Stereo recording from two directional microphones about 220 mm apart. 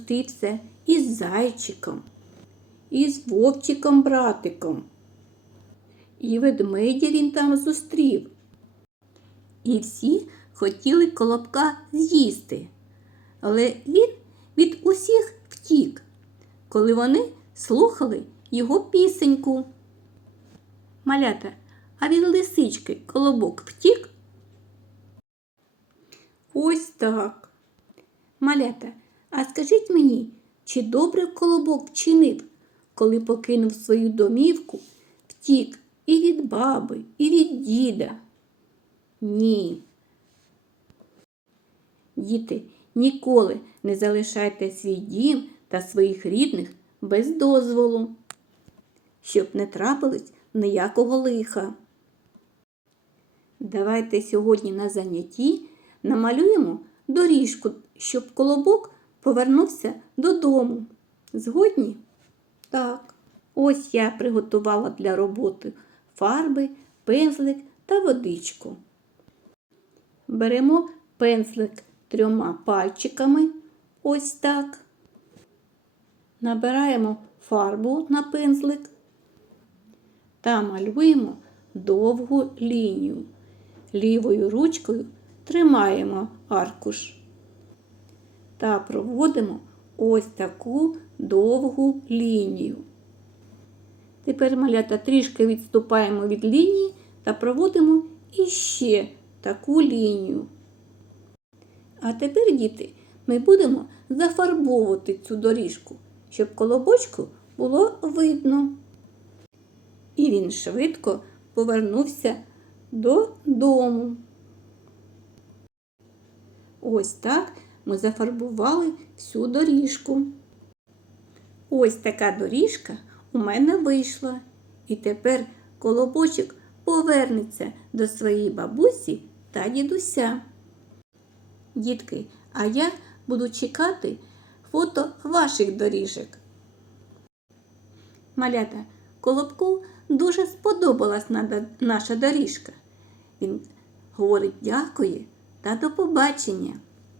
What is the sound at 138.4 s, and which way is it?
A woman's voice, 15° right (ahead or behind).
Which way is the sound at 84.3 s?
Centre (ahead or behind).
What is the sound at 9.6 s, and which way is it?
A woman's voice, 10° right (ahead or behind).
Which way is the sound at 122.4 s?
10° right (ahead or behind).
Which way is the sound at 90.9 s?
5° right (ahead or behind).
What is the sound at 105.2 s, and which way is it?
A woman's voice, 10° right (ahead or behind).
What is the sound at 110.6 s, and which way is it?
A woman's voice, 10° right (ahead or behind).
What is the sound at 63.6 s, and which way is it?
A woman's voice, 10° right (ahead or behind).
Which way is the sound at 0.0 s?
10° right (ahead or behind).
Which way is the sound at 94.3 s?
10° right (ahead or behind).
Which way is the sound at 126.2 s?
10° right (ahead or behind).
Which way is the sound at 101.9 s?
10° right (ahead or behind).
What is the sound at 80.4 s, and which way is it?
A woman's voice, 5° right (ahead or behind).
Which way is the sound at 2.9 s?
10° right (ahead or behind).